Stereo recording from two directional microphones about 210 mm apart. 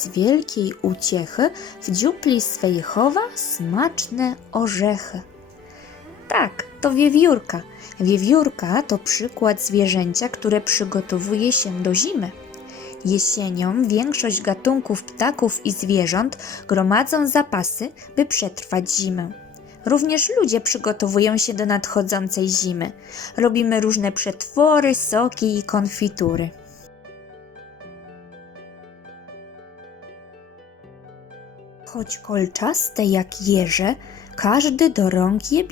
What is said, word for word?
z wielkiej uciechy w dziupli swej chowa smaczne orzechy. Tak, to wiewiórka. Wiewiórka to przykład zwierzęcia, które przygotowuje się do zimy. Jesienią większość gatunków ptaków i zwierząt gromadzą zapasy, by przetrwać zimę. Również ludzie przygotowują się do nadchodzącej zimy. Robimy różne przetwory, soki i konfitury. Choć kolczaste jak jeże, każdy do rąk je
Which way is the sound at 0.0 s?
20° left (ahead or behind).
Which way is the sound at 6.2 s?
10° left (ahead or behind).